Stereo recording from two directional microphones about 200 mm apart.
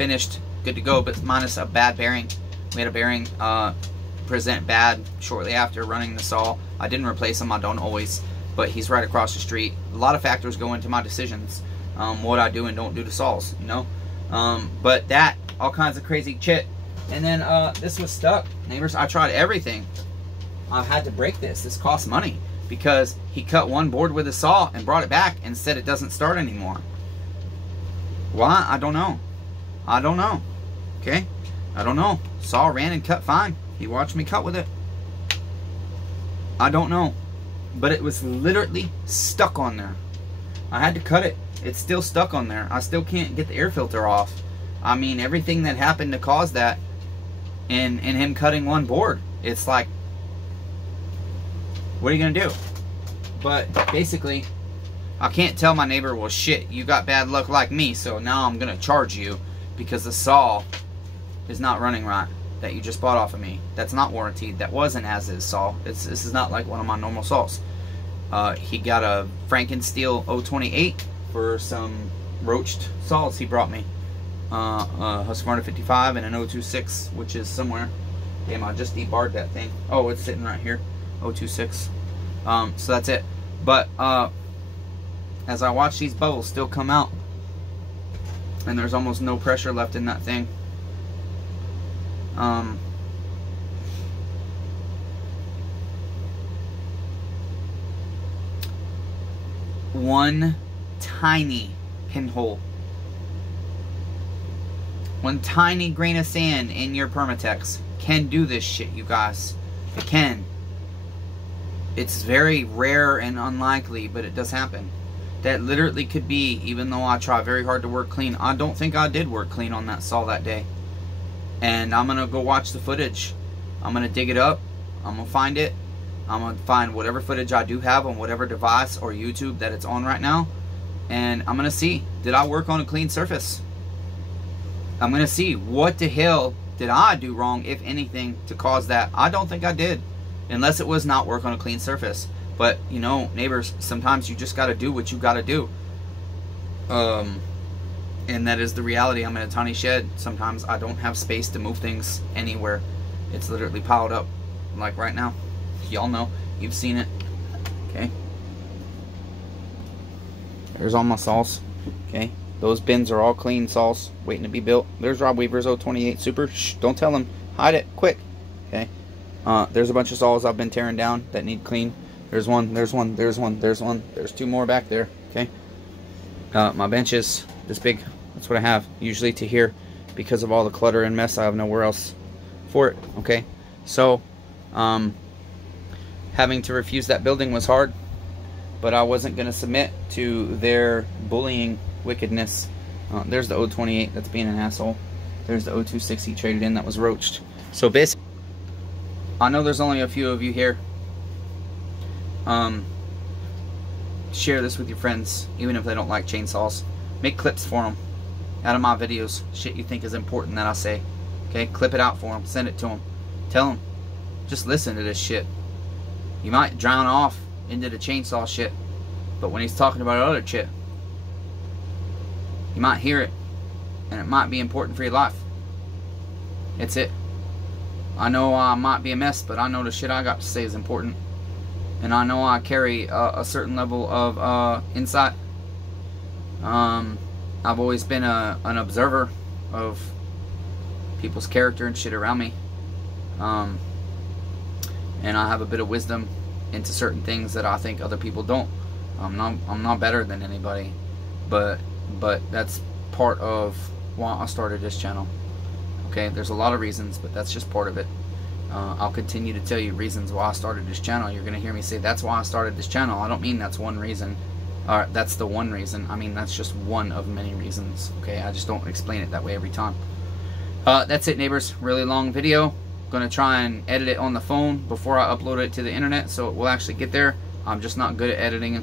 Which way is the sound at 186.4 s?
Centre (ahead or behind).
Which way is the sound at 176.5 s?
5° right (ahead or behind).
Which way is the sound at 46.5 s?
5° left (ahead or behind).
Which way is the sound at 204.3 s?
Centre (ahead or behind).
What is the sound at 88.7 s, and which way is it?
Speech, 5° left (ahead or behind).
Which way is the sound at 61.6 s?
Centre (ahead or behind).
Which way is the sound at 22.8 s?
5° right (ahead or behind).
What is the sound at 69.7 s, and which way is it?
Speech, centre (ahead or behind).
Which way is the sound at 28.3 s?
Centre (ahead or behind).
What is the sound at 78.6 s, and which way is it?
Speech, 10° left (ahead or behind).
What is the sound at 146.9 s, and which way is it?
Speech, centre (ahead or behind).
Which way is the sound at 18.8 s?
15° left (ahead or behind).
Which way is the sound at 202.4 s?
Centre (ahead or behind).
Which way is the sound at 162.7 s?
5° right (ahead or behind).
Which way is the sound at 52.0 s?
15° left (ahead or behind).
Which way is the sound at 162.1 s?
10° right (ahead or behind).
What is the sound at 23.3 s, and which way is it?
Speech, 5° right (ahead or behind).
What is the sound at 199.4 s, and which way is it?
Speech, 5° right (ahead or behind).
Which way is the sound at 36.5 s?
Centre (ahead or behind).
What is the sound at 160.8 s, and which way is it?
Speech, 20° right (ahead or behind).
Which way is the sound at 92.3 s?
5° left (ahead or behind).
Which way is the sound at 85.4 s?
5° left (ahead or behind).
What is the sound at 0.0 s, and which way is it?
Speech, centre (ahead or behind).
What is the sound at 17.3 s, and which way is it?
Speech, 40° left (ahead or behind).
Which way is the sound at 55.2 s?
Centre (ahead or behind).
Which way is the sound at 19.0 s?
Centre (ahead or behind).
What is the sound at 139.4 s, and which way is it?
Speech, 5° left (ahead or behind).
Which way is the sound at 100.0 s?
Centre (ahead or behind).